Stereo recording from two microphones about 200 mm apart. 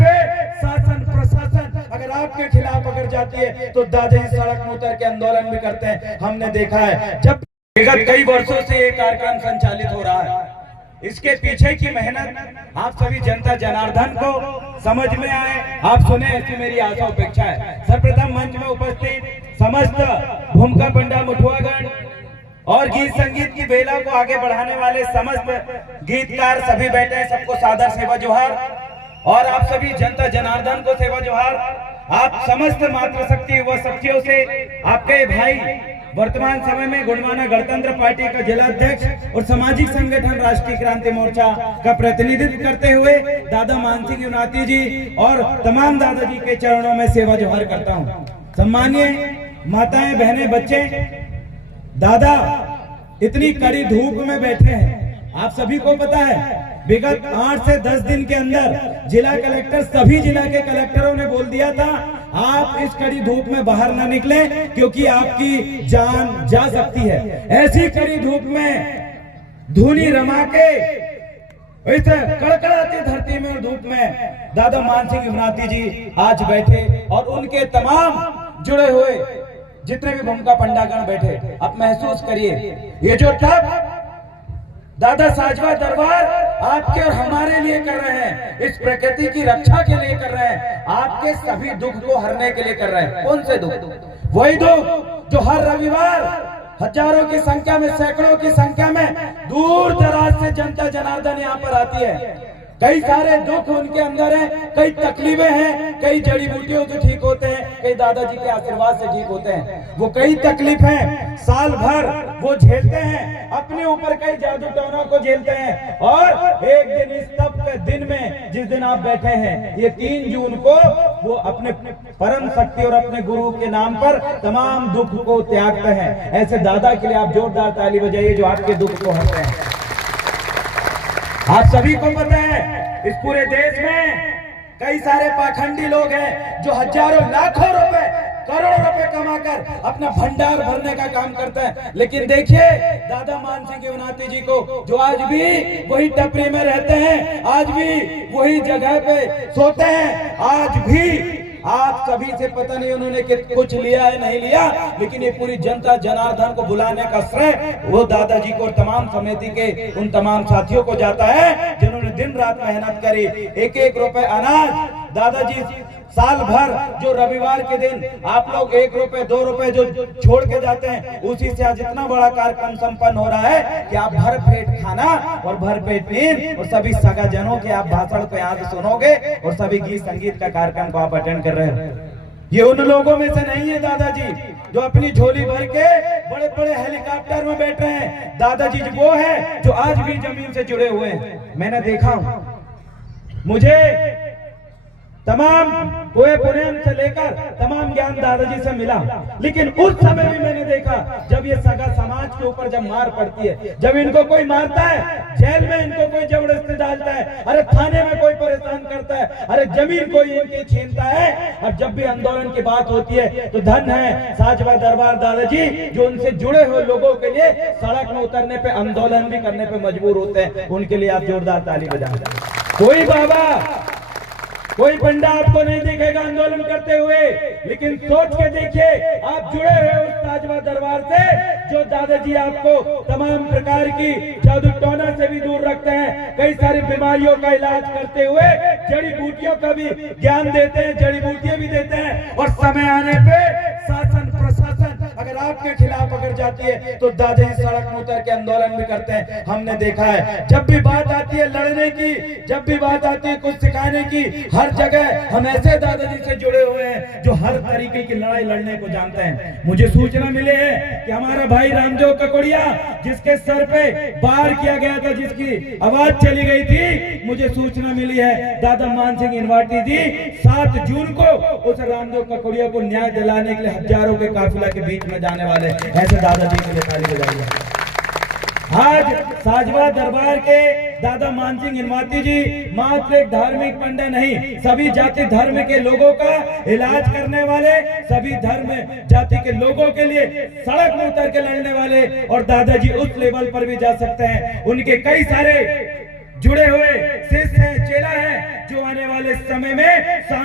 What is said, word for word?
पे शासन प्रशासन अगर आपके खिलाफ अगर जाती है तो दादा सड़क में उतर के आंदोलन भी करते हैं। हमने देखा है जब विगत कई वर्षों से ये कार्यक्रम संचालित हो रहा है, इसके पीछे की मेहनत आप सभी जनता जनार्दन को समझ में आए, आप सुने, ऐसी मेरी आशा अपेक्षा है। सर्वप्रथम मंच में उपस्थित समस्त भूमिका पंडा मुठुआगण और गीत संगीत की बेला को आगे बढ़ाने वाले समस्त गीतकार सभी बैठे हैं, सबको सादर सेवा जोहार। और आप सभी जनता जनार्दन को सेवा जोहार। आप समस्त मातृशक्ति व शक्तियों से आपके भाई वर्तमान समय में गुणमाना गणतंत्र पार्टी का जिला अध्यक्ष और सामाजिक संगठन राष्ट्रीय क्रांति मोर्चा का प्रतिनिधित्व करते हुए दादा मानसिंह युनाती जी और तमाम दादाजी के चरणों में सेवा जोहार करता हूं। सम्मानीय माताएं, बहनें, बच्चे, दादा इतनी कड़ी धूप में बैठे हैं, आप सभी को पता है विगत आठ से दस दिन के अंदर जिला कलेक्टर सभी जिला के कलेक्टरों ने बोल दिया था आप इस कड़ी धूप में बाहर ना निकले क्योंकि आपकी जान जा सकती है। ऐसी कड़ी धूप में धूनी रमा के इस कड़कड़ाती धरती में और धूप में दादा मानसिंह युनाती जी आज बैठे और उनके तमाम जुड़े हुए जितने भी भूमिका पंडागण बैठे। आप महसूस करिए ये जो तब दादा साजवा दरबार आपके और हमारे लिए कर रहे हैं, इस प्रकृति की रक्षा के लिए कर रहे हैं, आपके सभी दुख को हरने के लिए कर रहे हैं। कौन से दुख? वही दुख जो हर रविवार हजारों की संख्या में, सैकड़ों की संख्या में दूर दराज से जनता जनार्दन यहाँ पर आती है। कई सारे दुख उनके अंदर हैं, कई तकलीफें हैं, कई जड़ी बूटियों से ठीक होते हैं, कई दादाजी के आशीर्वाद से ठीक होते हैं। वो कई तकलीफें साल भर वो झेलते हैं, अपने ऊपर कई जादू टोनों को झेलते हैं और एक दिन इस तब के दिन में जिस दिन आप बैठे हैं ये तीन जून को वो अपने परम शक्ति और अपने गुरु के नाम पर तमाम दुख को त्यागते हैं। ऐसे दादा के लिए आप जोरदार ताली बजाइए जो आपके दुख को हरते हैं। आप सभी को पता है इस पूरे देश में कई सारे पाखंडी लोग हैं जो हजारों लाखों रुपए करोड़ों रुपए कमाकर अपना भंडार भरने का काम करते हैं, लेकिन देखिए दादा मानसिंह युनाती जी को जो आज भी वही टपरी में रहते हैं, आज भी वही जगह पे सोते हैं, आज भी आप सभी से पता नहीं उन्होंने कुछ लिया है नहीं लिया, लेकिन ये पूरी जनता जनार्दन को बुलाने का श्रेय वो दादाजी को और तमाम समिति के उन तमाम साथियों को जाता है जिन्होंने दिन रात मेहनत करी। एक एक रुपए अनाज दादाजी साल भर जो रविवार के दिन आप लोग एक रुपए दो रुपए जो छोड़ के जाते हैं, उसी से आज इतना बड़ा कार्यक्रम संपन्न हो रहा है कि आप भर पेट खाना और भर पेट नींद और सभी सगाजनों के आप भाषण को यहाँ से सुनोगे और सभी गीत संगीत का कार्यक्रम को आप अटेंड कर रहे हैं। ये उन लोगों में से नहीं है दादाजी जो अपनी झोली भर के बड़े बड़े हेलीकॉप्टर में बैठ रहे हैं। दादाजी वो है जो आज भी जमीन से जुड़े हुए हैं। मैंने देखा हूं, मुझे तमाम कोई पुण्यान से लेकर तमाम ज्ञान दादाजी से मिला, लेकिन उस समय भी मैंने देखा जब ये सगा समाज के ऊपर जब मार पड़ती है, जब इनको कोई मारता है, जेल में इनको कोई जबरदस्ती डालता है, अरे थाने में कोई परेशान करता है, अरे जमीन कोई इनकी छीनता है, और जब भी आंदोलन की बात होती है तो धन है साजवा दरबार दादाजी जो उनसे जुड़े हुए लोगों के लिए सड़क में उतरने पे आंदोलन भी करने पे मजबूर होते हैं। उनके लिए आप जोरदार ताली बजाएं। कोई बाबा कोई पंडा आपको नहीं दिखेगा आंदोलन करते हुए, लेकिन सोच के देखिए आप जुड़े हुए उस साजवा दरबार से जो दादाजी आपको तमाम प्रकार की जादू टोना से भी दूर रखते हैं, कई सारी बीमारियों का इलाज करते हुए जड़ी बूटियों का भी ज्ञान देते हैं, जड़ी बूटियां भी देते हैं। और समय आने पे शासन प्रशासन अगर आपके खिलाफ अगर जाती है तो दादाजी सड़क में उतर के आंदोलन भी करते हैं। हमने देखा है जब भी बात आती है लड़ने की, जब भी बात आती है कुछ सिखाने की, हर जगह हम ऐसे दादाजी से जुड़े हुए हैं जो हर तरीके की लड़ाई लड़ने को जानते हैं। मुझे सूचना मिले है कि हमारा भाई रामदेव ककोड़िया जिसके सर पे बार किया गया था, जिसकी आवाज चली गई थी, मुझे सूचना मिली है दादा मान सिंह इनवाटी जी सात जून को उस रामदेव ककोड़िया को न्याय दिलाने के लिए हजारों के काफिला के बीच में जाने वाले। ऐसे दादाजी के लिए ताली बजाइए। आज साजवा दरबार के दादा मान सिंह इनवाती जी मात्र एक धार्मिक पंडा नहीं, सभी जाति धर्म के लोगों का इलाज करने वाले, सभी धर्म जाति के लोगों के लिए सड़क में उतर के लड़ने वाले, और दादाजी उस लेवल पर भी जा सकते हैं। उनके कई सारे जुड़े हुए शिष्य हैं, चेला हैं जो आने वाले समय में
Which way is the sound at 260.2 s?
40° right (ahead or behind).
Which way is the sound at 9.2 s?
20° right (ahead or behind).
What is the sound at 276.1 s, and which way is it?
Speech, centre (ahead or behind).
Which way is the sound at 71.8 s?
50° right (ahead or behind).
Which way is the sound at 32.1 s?
35° right (ahead or behind).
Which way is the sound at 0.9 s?
15° right (ahead or behind).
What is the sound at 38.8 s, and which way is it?
Speech, 40° right (ahead or behind).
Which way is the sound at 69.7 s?
50° right (ahead or behind).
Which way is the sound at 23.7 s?
Centre (ahead or behind).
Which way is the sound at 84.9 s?
30° right (ahead or behind).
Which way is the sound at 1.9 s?
20° right (ahead or behind).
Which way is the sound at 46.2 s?
35° right (ahead or behind).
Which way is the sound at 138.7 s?
25° right (ahead or behind).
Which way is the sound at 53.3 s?
40° right (ahead or behind).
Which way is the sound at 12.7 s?
15° right (ahead or behind).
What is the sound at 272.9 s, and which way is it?
A man's voice, 35° right (ahead or behind).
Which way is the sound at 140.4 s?
25° right (ahead or behind).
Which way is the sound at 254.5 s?
20° right (ahead or behind).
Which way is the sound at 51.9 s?
40° right (ahead or behind).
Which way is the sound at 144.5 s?
30° right (ahead or behind).